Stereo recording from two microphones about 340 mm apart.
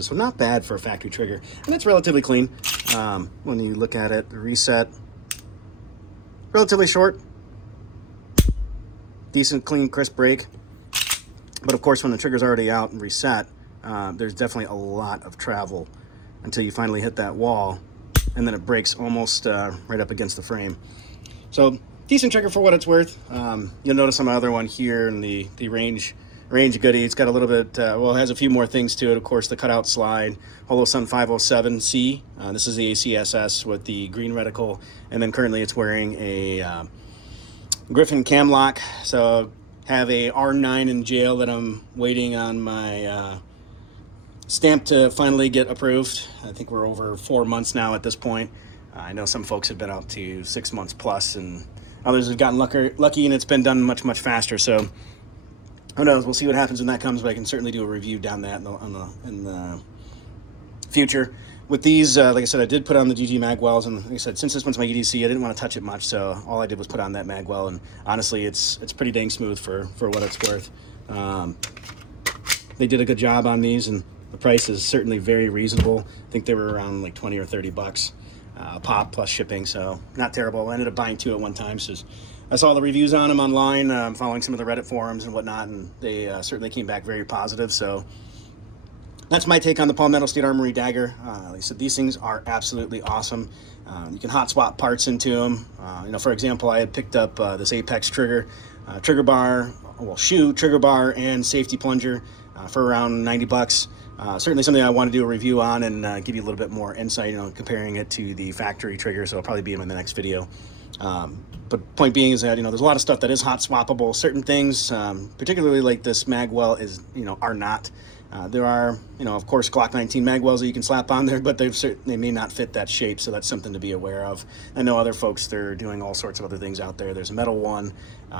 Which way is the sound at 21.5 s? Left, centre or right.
Centre.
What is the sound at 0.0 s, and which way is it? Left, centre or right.
Speech, centre.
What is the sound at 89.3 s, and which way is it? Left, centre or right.
Speech, centre.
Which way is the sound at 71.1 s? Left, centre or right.
Centre.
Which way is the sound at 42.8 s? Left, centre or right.
Centre.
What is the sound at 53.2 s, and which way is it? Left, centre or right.
Speech, centre.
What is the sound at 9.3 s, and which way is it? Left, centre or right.
Speech, centre.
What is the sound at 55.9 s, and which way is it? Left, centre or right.
Speech, centre.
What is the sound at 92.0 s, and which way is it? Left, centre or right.
Speech, centre.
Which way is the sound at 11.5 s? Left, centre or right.
Centre.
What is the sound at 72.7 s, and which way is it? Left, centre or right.
Speech, centre.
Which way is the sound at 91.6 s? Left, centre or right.
Right.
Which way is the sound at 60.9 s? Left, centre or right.
Centre.